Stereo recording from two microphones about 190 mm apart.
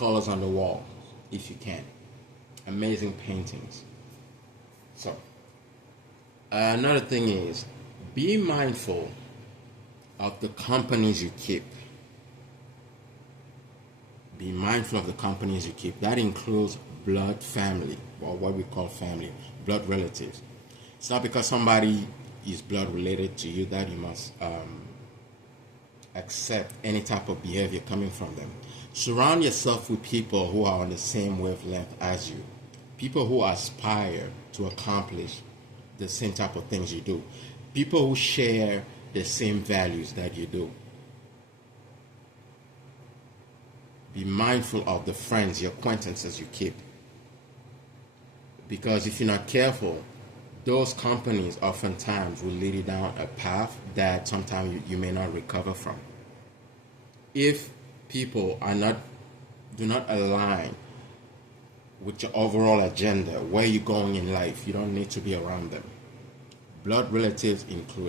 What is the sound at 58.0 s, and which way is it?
Speech, 55° right (ahead or behind).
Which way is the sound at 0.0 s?
40° right (ahead or behind).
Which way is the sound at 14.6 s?
45° right (ahead or behind).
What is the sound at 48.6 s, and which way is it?
Speech, 50° right (ahead or behind).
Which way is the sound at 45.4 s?
45° right (ahead or behind).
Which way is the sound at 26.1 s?
40° right (ahead or behind).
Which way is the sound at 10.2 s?
55° right (ahead or behind).